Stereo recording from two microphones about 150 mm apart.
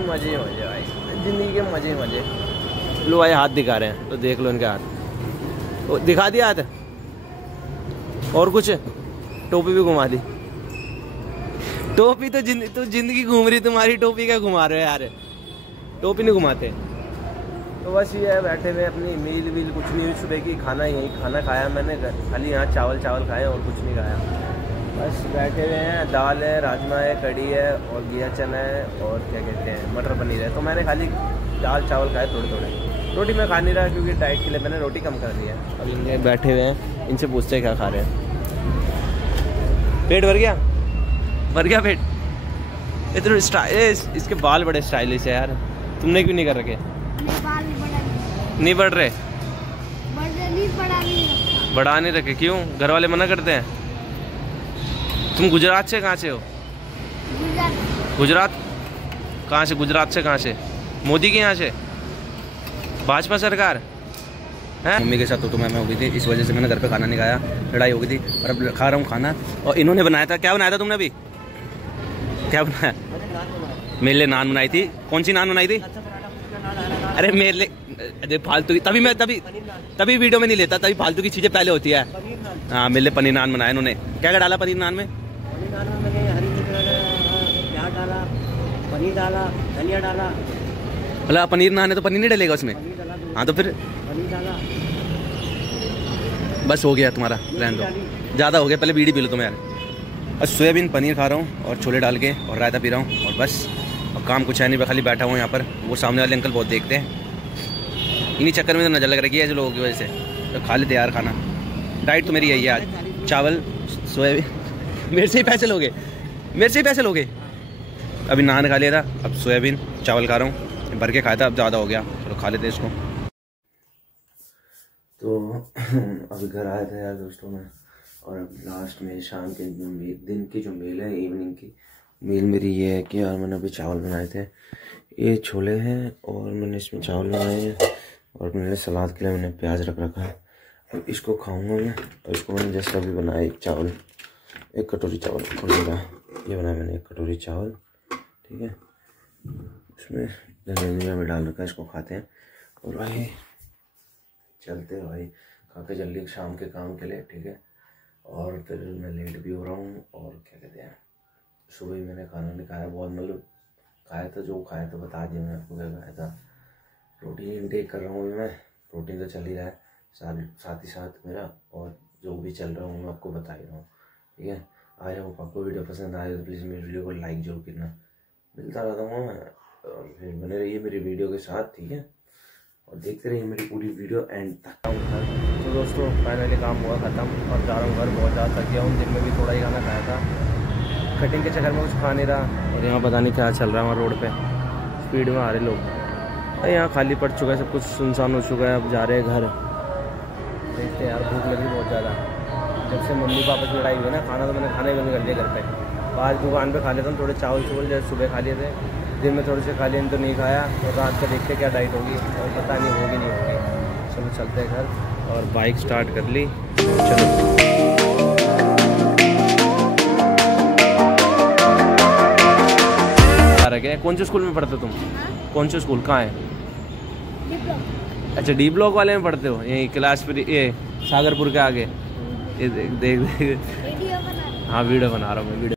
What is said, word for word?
मजे मजे भाई, जिंदगी के मजे मजे। लो भाई हाथ दिखा रहे हैं तो देख लो इनके हाथ, तो दिखा दिया हाथ, और कुछ टोपी भी घुमा दी। टोपी तो जिंदगी तो जिंदगी घूम रही, तुम्हारी टोपी क्या घुमा रहे हो यार, टोपी नहीं घुमाते। तो बस ये है, बैठे हुए अपनी मील वील कुछ नहीं हुई सुबह की, खाना यही खाना खाया मैंने, खाली यहाँ चावल चावल खाए और कुछ नहीं खाया। बस बैठे हुए हैं, दाल है, राजमा है, कड़ी है और घिया चना है और क्या कहते हैं मटर पनीर है। तो मैंने खाली दाल चावल खाए थोड़े थोड़े, रोटी मैं खा नहीं रहा क्योंकि डाइट के लिए मैंने रोटी कम कर दी है। अब इनके बैठे हुए हैं, इनसे पूछते हैं क्या खा रहे हैं। पेट भर गया, भर गया पेट। इतना स्टाइल, इसके बाल बड़े स्टाइलिश है यार, तुमने क्यों नहीं कर रखे? नहीं बढ़ रहे, बढ़ा नहीं रखे, क्यों? घर वाले मना करते हैं? तुम गुजरात से कहाँ से हो? गुजरात कहाँ से? गुजरात से कहाँ से? मोदी के यहाँ से? भाजपा सरकार है। मम्मी के साथ तो मैं हो गई थी, इस वजह से मैंने घर पे खाना नहीं खाया, लड़ाई हो गई थी और अब खा रहा हूँ खाना। और इन्होंने बनाया था, क्या बनाया था तुमने अभी? क्या बनाया? मेरे लिए नान बनाई थी। कौन सी नान बनाई थी? अरे मेरे लिए, अरे फालतू की, तभी मैं तभी तभी वीडियो में नहीं लेता, तभी फालतू की चीजें पहले होती है। हाँ मेरे लिए पनीर नान बनाया इन्होंने। क्या क्या डाला पनीर नान में? पनीर नान में मैंने हरी प्याज डाला, पनीर डाला, धनिया डाला। मतलब पनीर नान है तो पनीर नहीं डलेगा उसमें? हाँ तो फिर पनीर डाला। बस हो गया तुम्हारा, रहने दो, ज़्यादा हो गया, पहले बीड़ी पी लो तुम यार। बस सोयाबीन पनीर खा रहा हूँ और छोले डाल के और रायता पी रहा हूँ और बस। अब काम कुछ है नहीं, खाली बैठा हूँ यहाँ पर। वो सामने वाले अंकल बहुत देखते हैं, इन्हीं चक्कर में तो नजर लग रही है ऐसे लोगों की वजह से। तो खा लेते यार खाना। डाइट तो मेरी यही है आज, चावल सोयाबीन। मेरे से ही पैसे लोगे? मेरे से ही पैसे लोगे? अभी नान खा लिया था, अब सोयाबीन चावल खा रहा हूँ, भर के खाया था, अब ज़्यादा हो गया, चलो खा लेते इसको। तो अभी घर आया था यार दोस्तों में, और अब लास्ट में शाम के दिन की जो मील है, इवनिंग की मील मेरी ये है कि यार मैंने अभी चावल बनाए थे, ये छोले हैं और मैंने इसमें चावल बनाए हैं और मेरे सलाद के लिए मैंने प्याज रख रखा है। अब इसको खाऊंगा मैं, और इसको मैंने जैसे अभी बनाया एक चावल, एक कटोरी चावल खुलेगा, ये बनाया मैंने एक कटोरी चावल, ठीक है। इसमें धनिया भी डाल रखा है, इसको खाते हैं और भाई चलते हैं भाई, खा के जल्दी शाम के काम के लिए, ठीक है। और फिर मैं लेट भी हो रहा हूँ, और क्या कहते हैं सुबह ही मैंने खाना नहीं खाया, बहुत मतलब खाया था, जो खाया था बता दिया मैंने आपको क्या खाया था। प्रोटीन इनटेक कर रहा हूँ अभी मैं, प्रोटीन तो चल ही रहा है साथ साथ ही साथ मेरा, और जो भी चल रहा हूँ मैं आपको बता ही रहा हूँ, ठीक है। आई होप आपको वीडियो पसंद आए तो प्लीज़ मेरी वीडियो को लाइक जरूर करना, मिलता रहता हूँ मैं, और फिर बने रहिए मेरी वीडियो के साथ, ठीक है, और देखते रहिए मेरी पूरी वीडियो एंड तक। तो दोस्तों फाइनली काम हुआ ख़त्म, और जा रहा हूँ घर, बहुत ज़्यादा थक गया हूँ, दिन में भी थोड़ा ही खाना खाया था, कटिंग के चक्कर में कुछ खा नहीं रहा, और यहाँ पता नहीं क्या चल रहा है वहाँ रोड पे, स्पीड में आ रहे लोग, यहाँ खाली पड़ चुका है, सब कुछ सुनसान हो चुका है। अब जा रहे हैं घर, देखते हैं यार, भूख लगी बहुत ज़्यादा। जब से मम्मी पापा की लड़ाई हुई है ना, खाना तो मैंने खाने बंद कर दिया घर पे, आज दुकान पे खा लेता हूँ थोड़े चावल चावल, जैसे सुबह खा लिए थे, दिन में थोड़े से खा लिए तो नहीं खाया, और रात को देखते क्या डाइट होगी, और पता नहीं होगी नहीं होगी। चलो चलते हैं घर, और बाइक स्टार्ट कर ली, चलो। कौन से स्कूल में पढ़ते हो तुम? हाँ? कौन से स्कूल, कहाँ है? D block. अच्छा डी ब्लॉक वाले में पढ़ते हो, यही क्लास पर, ये सागरपुर के आगे, ये देख देख देख हाँ वीडियो बना रहा हूँ मैं, वीडियो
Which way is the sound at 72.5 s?
15° left (ahead or behind).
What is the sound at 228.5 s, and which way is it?
A man's voice, 10° right (ahead or behind).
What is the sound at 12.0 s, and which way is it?
Speech, 80° right.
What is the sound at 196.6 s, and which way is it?
A man's voice, 15° left (ahead or behind).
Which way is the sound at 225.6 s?
5° right (ahead or behind).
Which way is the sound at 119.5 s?
5° left (ahead or behind).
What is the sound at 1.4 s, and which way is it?
Speech, 20° left (ahead or behind).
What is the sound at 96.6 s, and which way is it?
A man's voice, 30° left (ahead or behind).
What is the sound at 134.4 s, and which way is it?
Speech, 20° left (ahead or behind).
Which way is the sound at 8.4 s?
20° right (ahead or behind).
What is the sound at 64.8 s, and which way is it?
Speech, 10° left (ahead or behind).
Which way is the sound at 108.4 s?
10° left (ahead or behind).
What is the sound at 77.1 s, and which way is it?
A man's voice, 30° left (ahead or behind).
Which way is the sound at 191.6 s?
15° left (ahead or behind).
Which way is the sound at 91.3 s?
20° left (ahead or behind).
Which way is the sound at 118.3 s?
15° left (ahead or behind).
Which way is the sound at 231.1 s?
40° right (ahead or behind).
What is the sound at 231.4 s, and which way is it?
A man's voice, 15° right (ahead or behind).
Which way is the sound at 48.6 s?
5° left (ahead or behind).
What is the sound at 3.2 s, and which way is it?
A man's voice, 10° right (ahead or behind).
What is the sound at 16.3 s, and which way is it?
Speech, 90° left.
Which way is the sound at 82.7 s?
25° left (ahead or behind).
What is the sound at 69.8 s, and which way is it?
Speech, 15° left (ahead or behind).